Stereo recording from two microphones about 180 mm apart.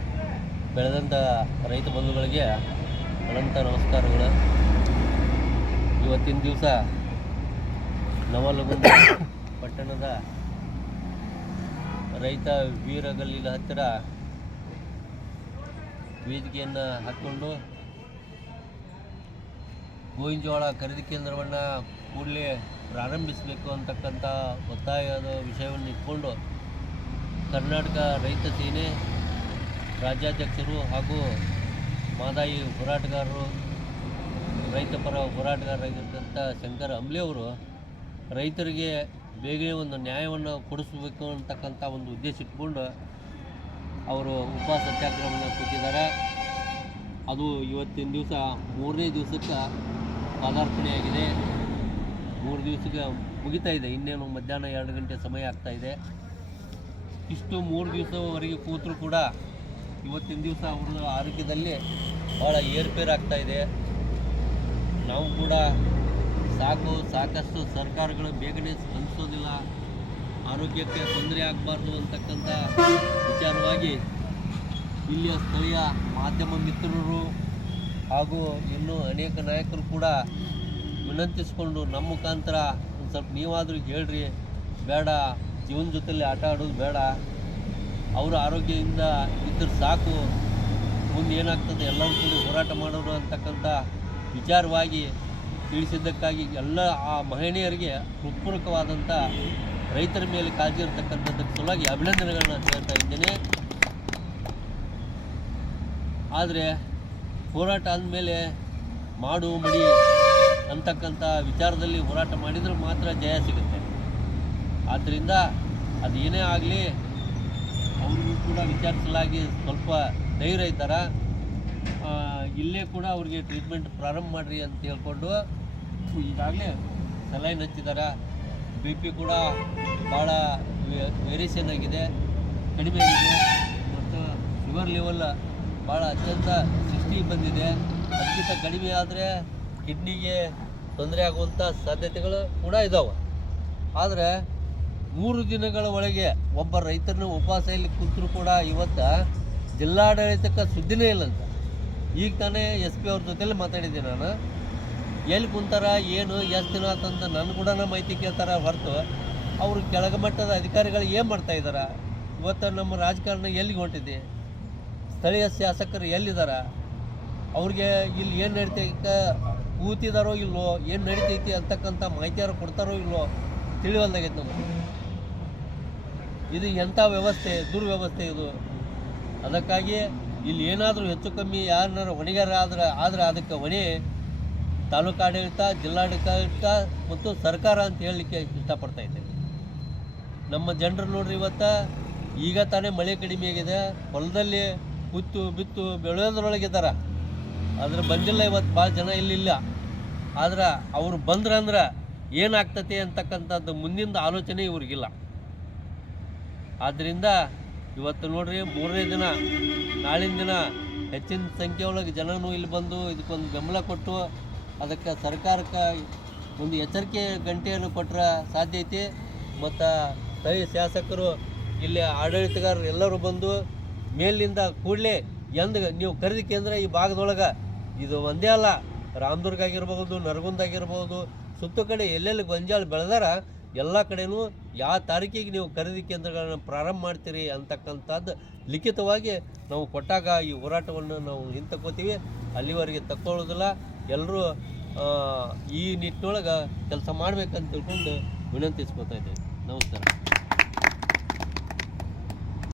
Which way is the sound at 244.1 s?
10° right (ahead or behind).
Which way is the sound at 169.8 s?
25° right (ahead or behind).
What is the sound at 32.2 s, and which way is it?
Speech, centre (ahead or behind).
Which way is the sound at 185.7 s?
35° right (ahead or behind).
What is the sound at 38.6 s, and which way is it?
Speech, 5° left (ahead or behind).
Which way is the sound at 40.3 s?
30° right (ahead or behind).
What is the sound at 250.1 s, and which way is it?
Clapping, 60° right (ahead or behind).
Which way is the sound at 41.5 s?
5° left (ahead or behind).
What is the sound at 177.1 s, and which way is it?
Speech, 15° right (ahead or behind).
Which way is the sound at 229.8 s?
45° right (ahead or behind).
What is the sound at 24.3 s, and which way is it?
Speech, 40° right (ahead or behind).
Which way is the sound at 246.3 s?
35° right (ahead or behind).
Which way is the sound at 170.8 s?
10° right (ahead or behind).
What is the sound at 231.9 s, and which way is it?
Speech, 15° right (ahead or behind).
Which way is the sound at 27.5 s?
5° left (ahead or behind).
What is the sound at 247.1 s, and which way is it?
Speech, 15° right (ahead or behind).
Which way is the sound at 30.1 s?
Centre (ahead or behind).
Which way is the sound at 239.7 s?
10° right (ahead or behind).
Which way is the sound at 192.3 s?
Centre (ahead or behind).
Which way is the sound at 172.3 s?
45° right (ahead or behind).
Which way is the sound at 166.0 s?
15° right (ahead or behind).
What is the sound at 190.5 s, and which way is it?
Speech, 5° right (ahead or behind).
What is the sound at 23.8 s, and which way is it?
Speech, 10° right (ahead or behind).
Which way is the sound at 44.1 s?
15° left (ahead or behind).